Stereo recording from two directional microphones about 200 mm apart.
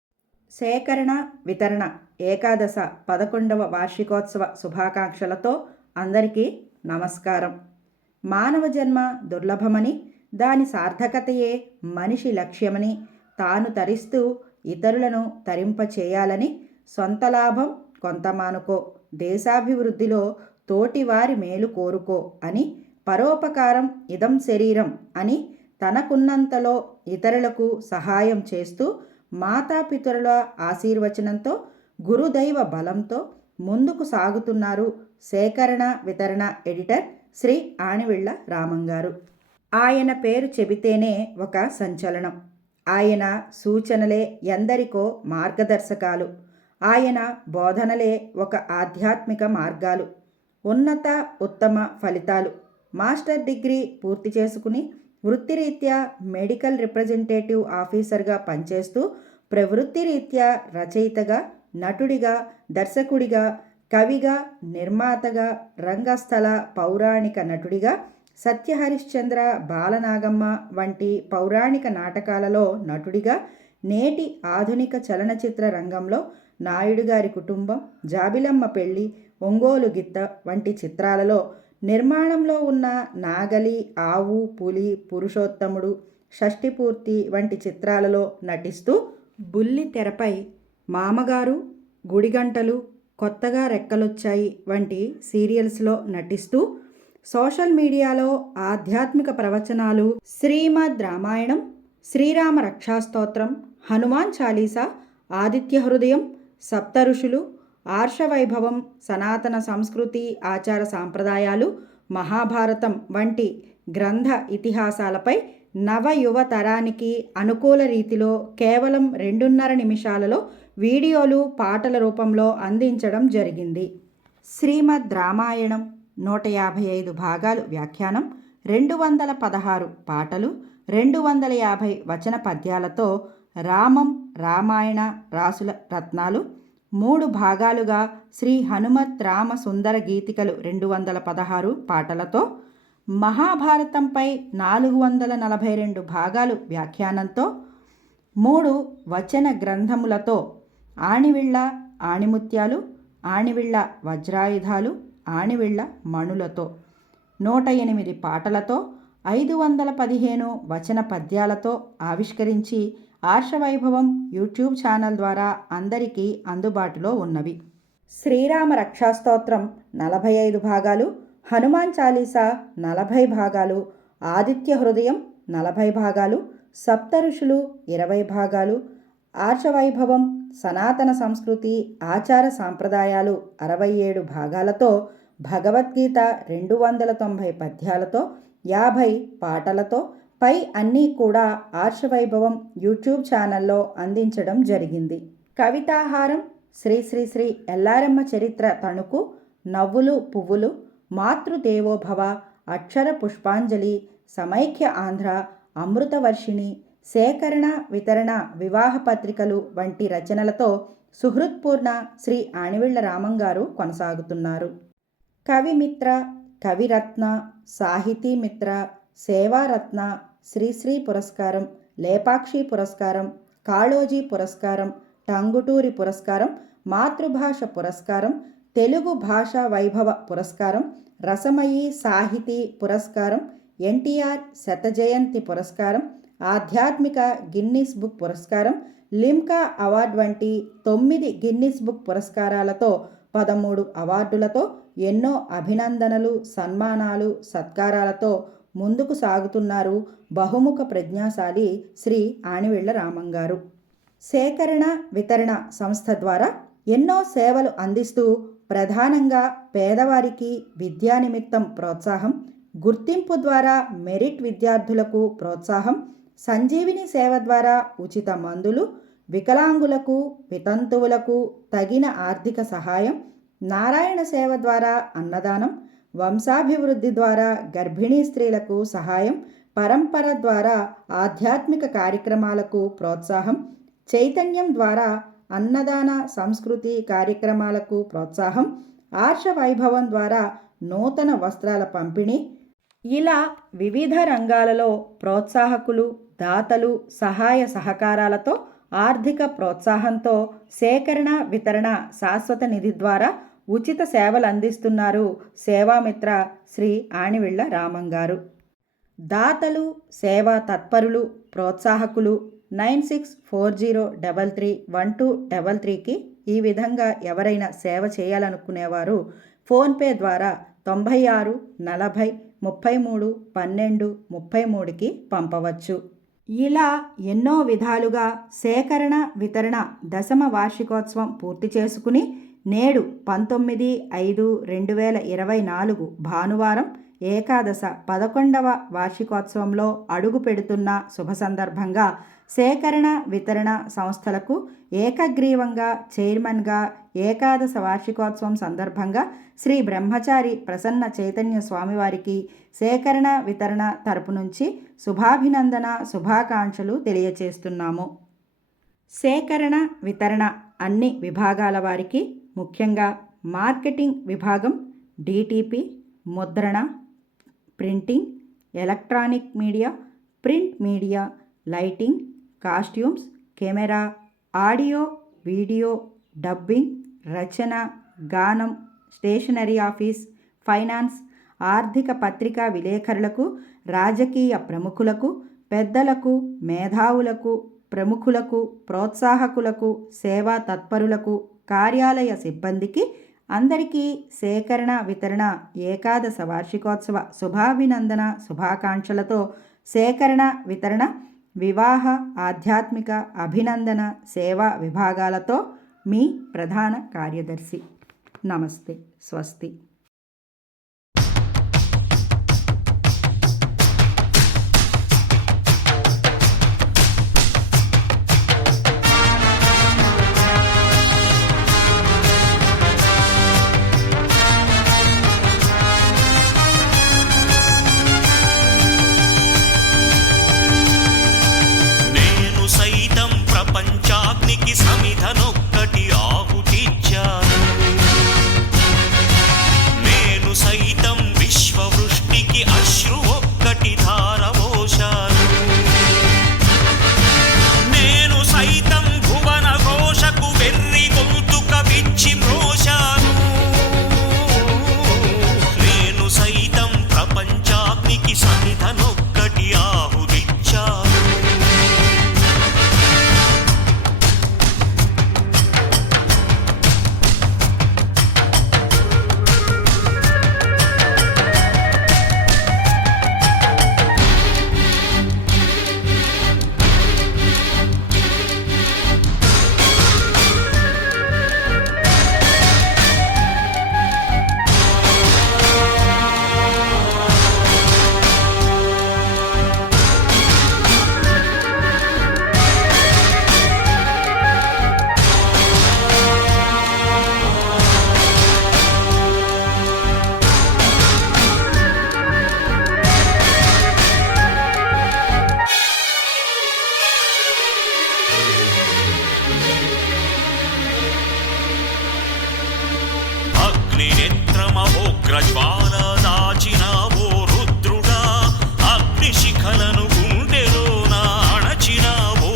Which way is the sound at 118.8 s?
Centre (ahead or behind).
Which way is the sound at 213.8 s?
15° right (ahead or behind).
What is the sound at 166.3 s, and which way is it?
A woman's voice, 20° right (ahead or behind).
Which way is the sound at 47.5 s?
15° right (ahead or behind).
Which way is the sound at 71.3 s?
15° right (ahead or behind).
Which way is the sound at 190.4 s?
15° right (ahead or behind).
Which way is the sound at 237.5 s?
20° right (ahead or behind).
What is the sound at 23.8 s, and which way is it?
Speech, 15° right (ahead or behind).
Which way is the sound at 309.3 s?
15° right (ahead or behind).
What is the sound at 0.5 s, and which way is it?
A woman's voice, 10° right (ahead or behind).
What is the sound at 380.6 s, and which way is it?
Speech, 10° right (ahead or behind).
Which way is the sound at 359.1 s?
Centre (ahead or behind).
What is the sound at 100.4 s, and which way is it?
Speech, centre (ahead or behind).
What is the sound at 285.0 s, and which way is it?
Speech, 20° right (ahead or behind).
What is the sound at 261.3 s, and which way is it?
Speech, 20° right (ahead or behind).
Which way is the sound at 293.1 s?
10° right (ahead or behind).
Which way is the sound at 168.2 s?
10° right (ahead or behind).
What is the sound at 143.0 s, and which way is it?
Speech, 20° right (ahead or behind).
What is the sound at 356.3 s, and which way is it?
Speech, 15° right (ahead or behind).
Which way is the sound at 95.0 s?
10° right (ahead or behind).